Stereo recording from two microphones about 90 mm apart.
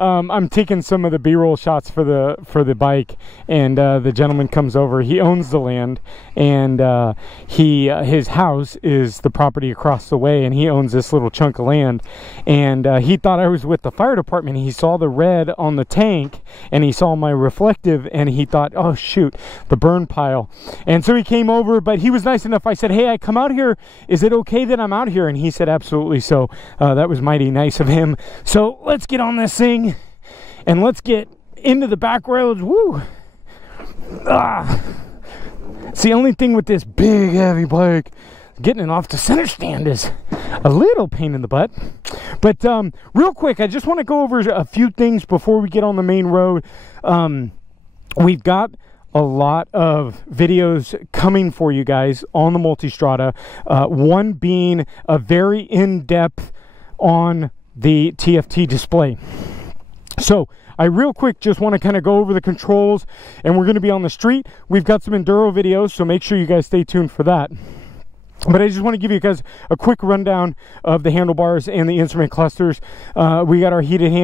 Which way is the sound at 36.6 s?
30° left (ahead or behind).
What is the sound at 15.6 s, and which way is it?
Speech, 30° left (ahead or behind).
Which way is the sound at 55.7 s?
30° left (ahead or behind).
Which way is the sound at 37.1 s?
25° left (ahead or behind).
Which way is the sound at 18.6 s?
20° left (ahead or behind).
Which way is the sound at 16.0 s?
15° left (ahead or behind).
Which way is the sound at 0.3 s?
25° left (ahead or behind).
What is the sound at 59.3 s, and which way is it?
Speech, 35° left (ahead or behind).